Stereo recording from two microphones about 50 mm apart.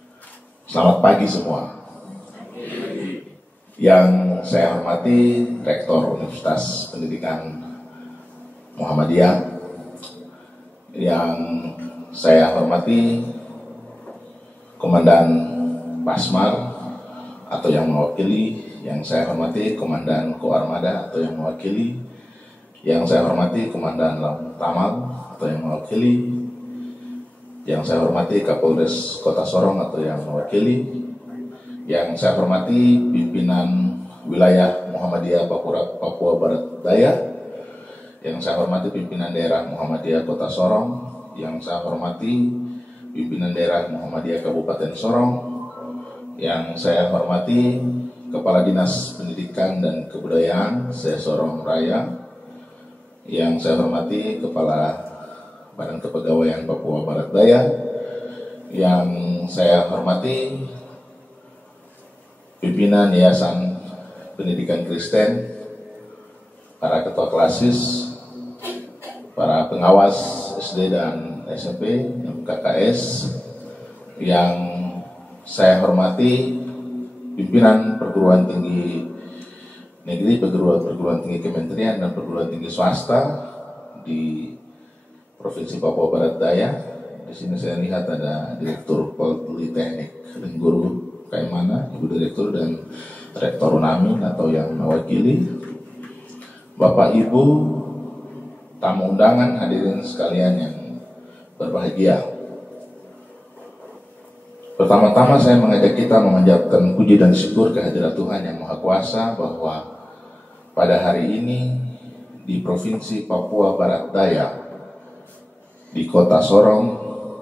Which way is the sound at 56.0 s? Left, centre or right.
Left.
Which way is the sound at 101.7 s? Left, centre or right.
Left.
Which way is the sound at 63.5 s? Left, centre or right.
Left.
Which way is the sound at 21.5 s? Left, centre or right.
Left.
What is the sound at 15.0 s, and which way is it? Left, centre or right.
A man's voice, left.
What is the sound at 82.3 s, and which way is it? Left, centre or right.
A man's voice, left.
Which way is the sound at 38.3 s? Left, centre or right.
Left.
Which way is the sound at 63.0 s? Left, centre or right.
Left.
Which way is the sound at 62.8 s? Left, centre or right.
Centre.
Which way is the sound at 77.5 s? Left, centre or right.
Left.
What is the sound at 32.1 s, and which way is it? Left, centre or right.
A man's voice, left.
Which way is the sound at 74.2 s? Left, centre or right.
Left.